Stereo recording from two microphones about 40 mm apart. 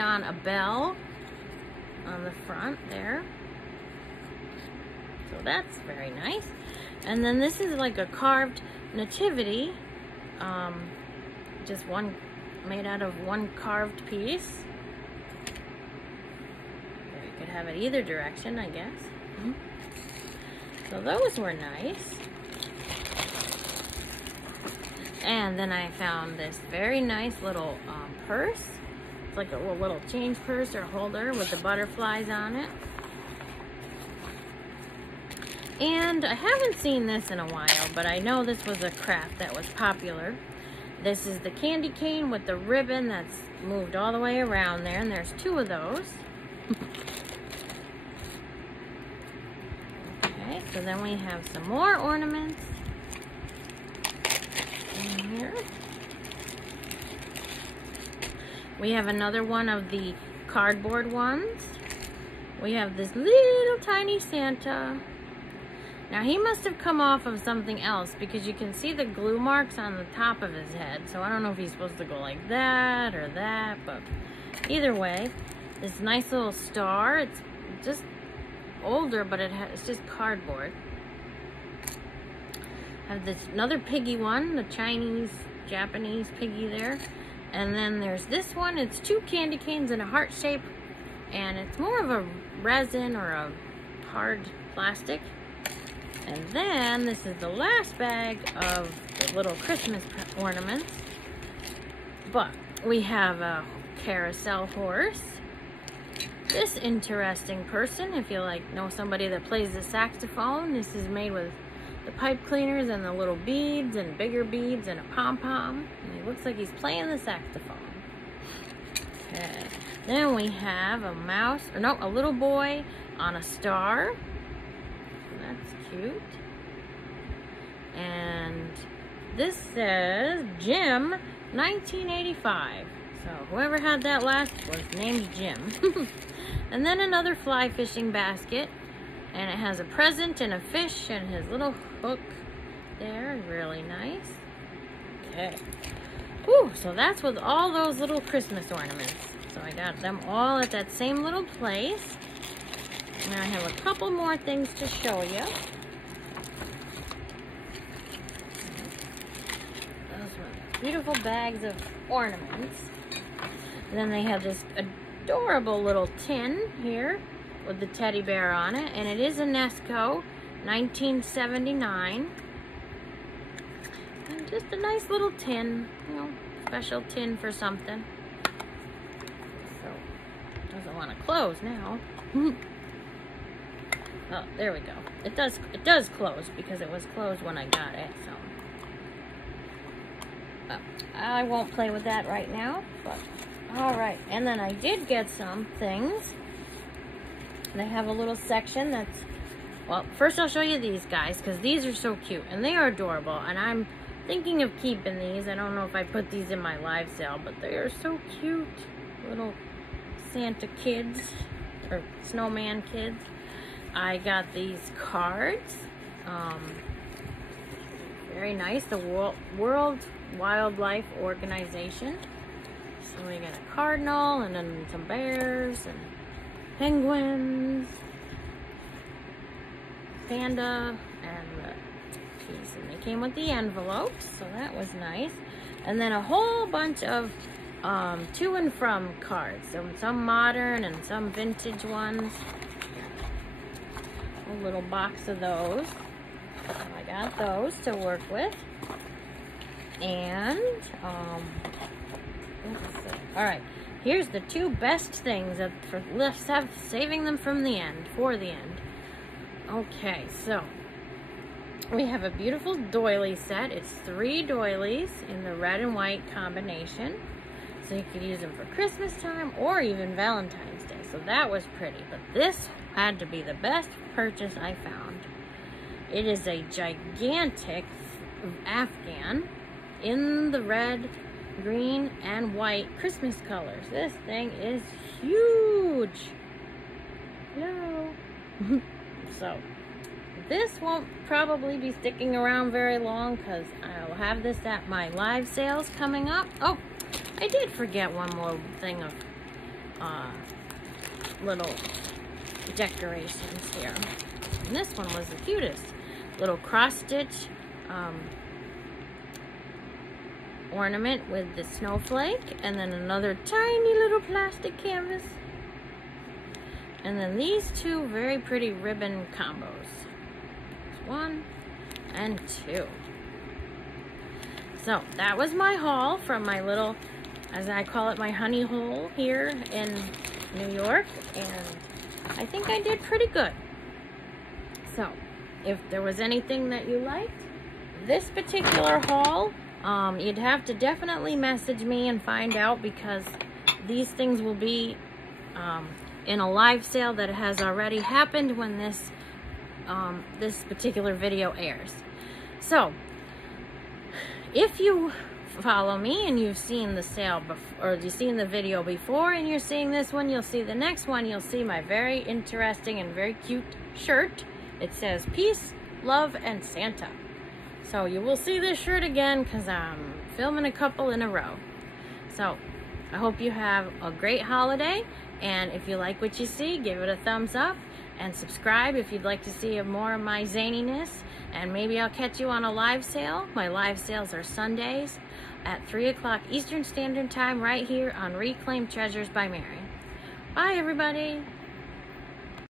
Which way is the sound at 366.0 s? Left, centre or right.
Right.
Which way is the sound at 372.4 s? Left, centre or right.
Centre.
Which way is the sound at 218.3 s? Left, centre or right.
Right.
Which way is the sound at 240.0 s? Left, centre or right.
Centre.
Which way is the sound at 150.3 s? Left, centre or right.
Centre.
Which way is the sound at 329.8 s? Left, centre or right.
Right.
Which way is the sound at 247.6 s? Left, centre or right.
Right.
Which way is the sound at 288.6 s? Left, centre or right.
Right.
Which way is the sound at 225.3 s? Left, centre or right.
Right.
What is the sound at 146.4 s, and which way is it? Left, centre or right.
Speech, left.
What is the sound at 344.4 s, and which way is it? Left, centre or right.
Speech, centre.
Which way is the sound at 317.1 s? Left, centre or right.
Centre.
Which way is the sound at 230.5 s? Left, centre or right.
Right.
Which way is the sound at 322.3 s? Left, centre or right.
Right.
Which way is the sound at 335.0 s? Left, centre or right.
Right.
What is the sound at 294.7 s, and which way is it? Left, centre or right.
Speech, centre.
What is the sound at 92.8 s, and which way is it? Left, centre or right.
Speech, right.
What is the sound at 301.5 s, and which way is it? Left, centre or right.
Speech, right.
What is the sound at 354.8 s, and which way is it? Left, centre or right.
Speech, centre.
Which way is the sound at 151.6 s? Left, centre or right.
Centre.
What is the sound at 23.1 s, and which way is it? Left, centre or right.
Crumpling, right.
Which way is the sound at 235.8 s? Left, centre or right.
Left.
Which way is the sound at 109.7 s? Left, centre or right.
Right.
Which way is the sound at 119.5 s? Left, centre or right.
Left.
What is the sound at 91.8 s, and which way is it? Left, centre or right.
A woman's voice, right.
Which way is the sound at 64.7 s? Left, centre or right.
Centre.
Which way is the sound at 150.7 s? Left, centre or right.
Left.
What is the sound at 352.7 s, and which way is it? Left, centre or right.
Speech, centre.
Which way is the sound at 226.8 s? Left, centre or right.
Right.